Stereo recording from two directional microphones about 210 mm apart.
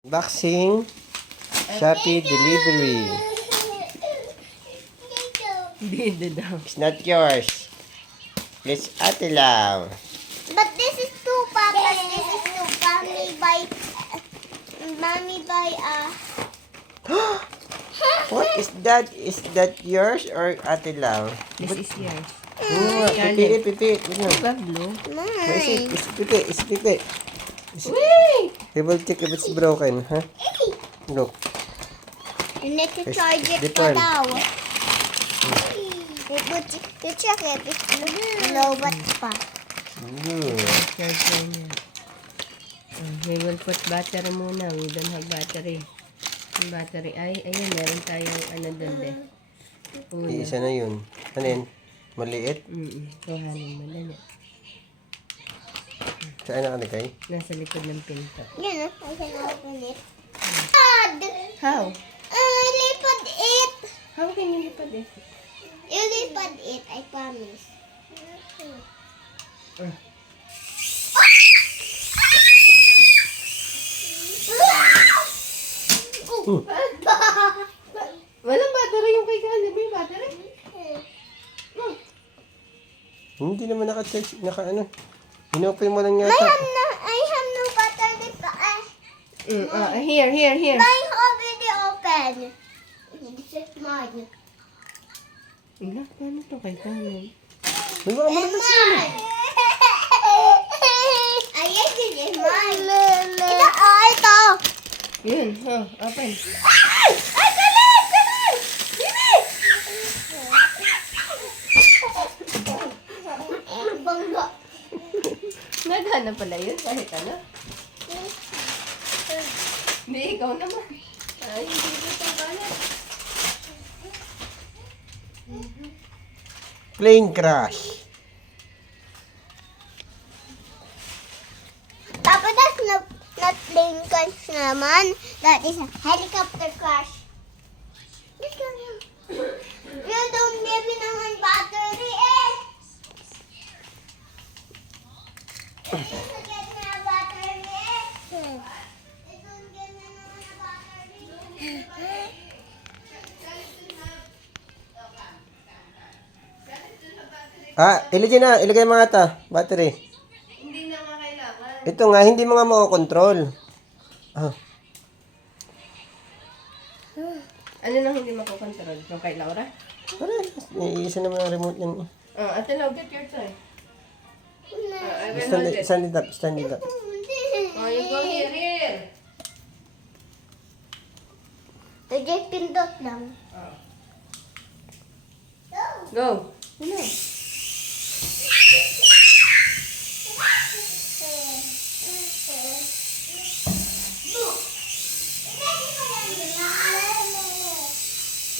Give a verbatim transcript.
Unboxing, Shopee delivery. It's not yours. It's Ate Lau. But this is too, Papa. This is too. Mommy buy, uh, Mommy buy, uh... What is that? Is that yours or Ate Lau? This is yours. Mm, pipi, pipi. Blue. Is it? It's pipi. It's pipi. Wait! They will check if it's broken, huh? Look. You need to charge it now. You check it. It's low but pa. We will put battery muna. We don't have battery. Battery. Ay, ayan. Meron tayong ano doon de. Isa na yun. Ano yun? Maliit? Mm-mm. Kuhanin mo na niya. Saan na kanikay? Nasa likod ng pinto. Yan o. I can open it. How? Uh, lipad it. How can you lipad it? You lipad it, I promise. Uh. Oh. Walang battery yung kay Kali. May battery? Hmm. Hindi naman naka-charge. Naka ano. Inopen mo lang yata. I have no, I have no battery. Uh, mm, uh, here, here, here. Mine already open. This is mine. Ilang, paano ito kay Kanan? May baka mo naman sila. Ayan, this is mine. Ito, oh, ito. Yun, oh, open. Ay! Ay, galit! Galit! Galit! Bangga. Naghanap pala yun kahit ano? Hindi, ikaw naman. Ay, hindi ito pala. Plane crash. Papa, that's not, not plane crash naman. That is a helicopter crash. You don't give me naman battery eh. Ah, ilagay na, ilagay mga ata, battery. Hindi na nga kailangan. Ito nga, hindi mga makakontrol. Ah. Ano na hindi makakontrol? Yung kay Laura? Pare, iisa naman ang remote yan. Ah, Ate Lau, get your toy. Uh, stand, it, stand it up, stand it up. Oh, you go here, here. Tajay pindot lang. Oh. Go. Go.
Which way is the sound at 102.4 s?
15° right (ahead or behind).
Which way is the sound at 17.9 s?
25° left (ahead or behind).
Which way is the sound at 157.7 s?
10° left (ahead or behind).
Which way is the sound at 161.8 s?
15° left (ahead or behind).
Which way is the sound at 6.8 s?
5° left (ahead or behind).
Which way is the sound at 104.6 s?
40° right (ahead or behind).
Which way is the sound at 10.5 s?
15° right (ahead or behind).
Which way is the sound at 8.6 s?
5° left (ahead or behind).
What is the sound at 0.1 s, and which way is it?
Speech, 15° left (ahead or behind).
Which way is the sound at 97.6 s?
5° left (ahead or behind).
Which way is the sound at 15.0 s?
20° left (ahead or behind).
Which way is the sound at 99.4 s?
30° left (ahead or behind).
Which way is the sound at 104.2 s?
5° left (ahead or behind).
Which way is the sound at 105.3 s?
35° left (ahead or behind).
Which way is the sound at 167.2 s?
15° left (ahead or behind).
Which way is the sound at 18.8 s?
10° left (ahead or behind).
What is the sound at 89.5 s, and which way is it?
A child's voice, 30° left (ahead or behind).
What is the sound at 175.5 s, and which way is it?
Speech, 15° left (ahead or behind).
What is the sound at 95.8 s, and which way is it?
Speech, 40° left (ahead or behind).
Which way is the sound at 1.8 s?
20° left (ahead or behind).